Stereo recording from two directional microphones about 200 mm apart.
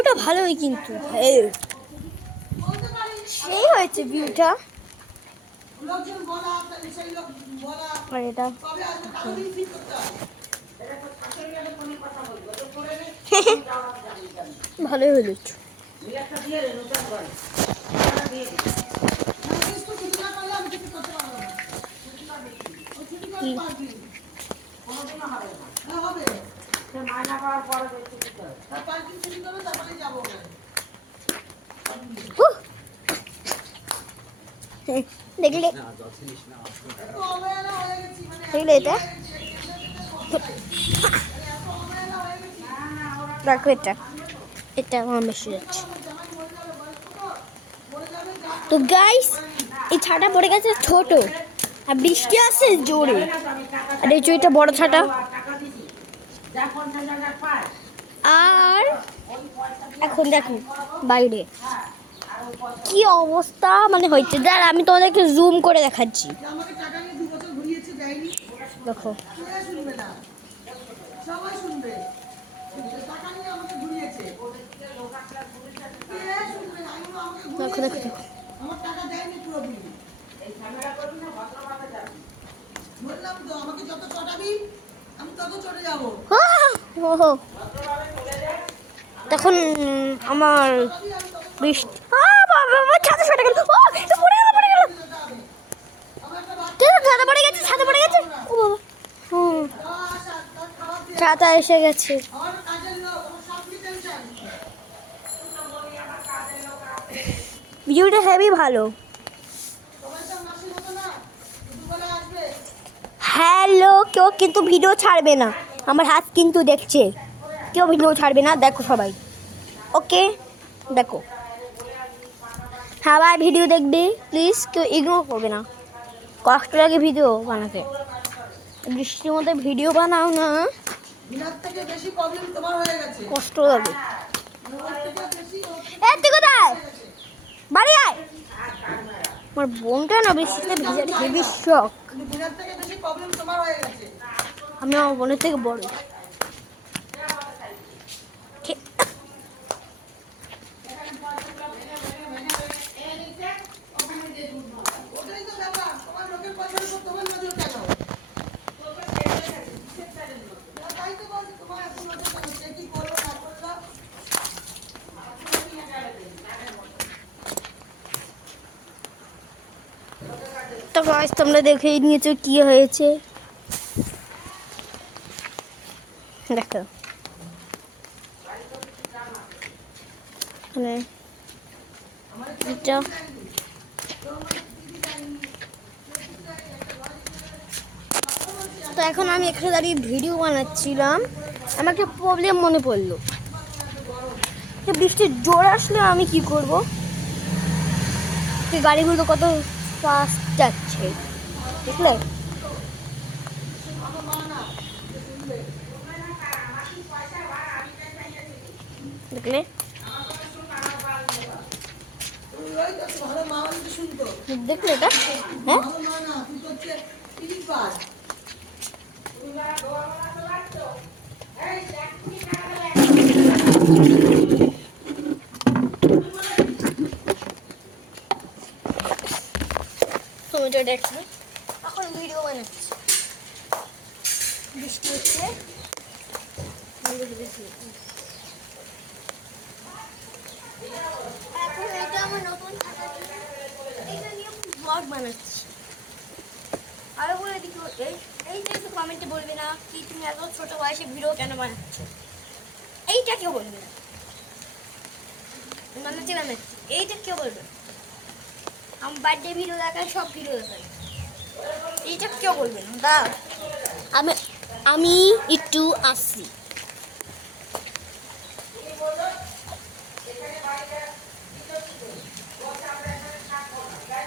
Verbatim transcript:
ওটা ভালোই কিন্তু সেই হয়েছে ভিউটা। আর এটা ভালোই হলো। দেখলে দেখলে এটা দেখো, এটা এটা আমার বেশি যাচ্ছে। তো গাইস এই ছাটা পড়ে গেছে ছোট, আর বৃষ্টি আসছে জোরে, আর এই যে এটা বড় ছাটা। আর এখন দেখো বাইরে কি অবস্থা মানে হয়েছে, দাঁড়া আমি তোমাদেরকে জুম করে দেখাচ্ছি। দেখো দেখো দেখো দেখো তখন আমার বৃষ্টি ছাতা ফেটে গেল, পড়ে গেল পড়ে গেল ছাতা পড়ে গেছে ছাতা পড়ে গেছে ও বাবা, হুম ছাতা এসে গেছে। ভিউটা হেভি ভালো। হ্যালো, কেউ কিন্তু ভিডিও ছাড়বে না, আমার হাত কিন্তু দেখছে, কেউ ভিডিও ছাড়বে না। দেখো সবাই, ওকে দেখো সবাই ভিডিও দেখবে প্লিজ, কেউ ইগনোর করবে না। কষ্ট লাগে ভিডিও বানাতে, বৃষ্টির মধ্যে ভিডিও বানাও না, কষ্ট লাগে। বাড়ি আয়, আমার বোনটা না বৃষ্টিতে ভিজে হেভি শখ, আমি আমার বোনের থেকে বড়। তো গাইস তোমরা দেখেই নিয়েছো কি হয়েছে, দেখো মানে এটা তো এখন আমি এখানে দাঁড়িয়ে ভিডিও বানাচ্ছিলাম, আমার একটা প্রবলেম মনে পড়লো, বৃষ্টির জোর আসলে আমি কি করব, গাড়িগুলো কত ফাস্ট যাচ্ছে বুঝলে। দেখলে দেখলে এটা হ্যাঁ টমেটো দেখছি, এখন ভিডিও বানাচ্ছি, বৃষ্টি হচ্ছে এখন এটা আমার নতুন ছাতা, এটা নিয়ে ব্লগ বানাচ্ছি। আরো বলে দিই এই এইটা একটু কমেন্টে বলবে না কি তুমি এত ছোট বয়সে ভিডিও কেন বানাচ্ছ, এইটা কেউ বলবে না, বানাচ্ছি বানাচ্ছি এইটা কেউ বলবে, আমার বার্থডে ভিডিও দেখায় সব ভিডিও দেখায়, এইটা কেউ বলবে না। দা আমি আমি একটু আসছি,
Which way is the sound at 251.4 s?
10° left (ahead or behind).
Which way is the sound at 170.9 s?
10° right (ahead or behind).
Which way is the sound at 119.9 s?
5° right (ahead or behind).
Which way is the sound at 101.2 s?
5° left (ahead or behind).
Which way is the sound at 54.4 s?
5° left (ahead or behind).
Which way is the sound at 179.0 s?
40° left (ahead or behind).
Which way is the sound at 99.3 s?
15° left (ahead or behind).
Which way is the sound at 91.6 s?
10° right (ahead or behind).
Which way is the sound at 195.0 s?
10° left (ahead or behind).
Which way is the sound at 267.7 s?
25° right (ahead or behind).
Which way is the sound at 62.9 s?
10° right (ahead or behind).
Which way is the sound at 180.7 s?
10° left (ahead or behind).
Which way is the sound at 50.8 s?
40° left (ahead or behind).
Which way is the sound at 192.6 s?
15° left (ahead or behind).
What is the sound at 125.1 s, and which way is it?
A woman's voice, 15° left (ahead or behind).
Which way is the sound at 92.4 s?
5° left (ahead or behind).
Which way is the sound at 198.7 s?
Centre (ahead or behind).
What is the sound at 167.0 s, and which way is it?
Walk, 35° right (ahead or behind).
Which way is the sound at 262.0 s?
10° left (ahead or behind).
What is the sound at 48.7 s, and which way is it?
A woman's voice, 30° left (ahead or behind).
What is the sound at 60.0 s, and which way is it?
A woman's voice, 30° left (ahead or behind).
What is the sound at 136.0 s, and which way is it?
Speech, centre (ahead or behind).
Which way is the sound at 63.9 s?
20° left (ahead or behind).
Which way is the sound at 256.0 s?
10° left (ahead or behind).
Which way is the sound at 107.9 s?
25° right (ahead or behind).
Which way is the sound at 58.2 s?
40° left (ahead or behind).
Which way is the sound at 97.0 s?
Centre (ahead or behind).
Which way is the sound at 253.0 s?
10° left (ahead or behind).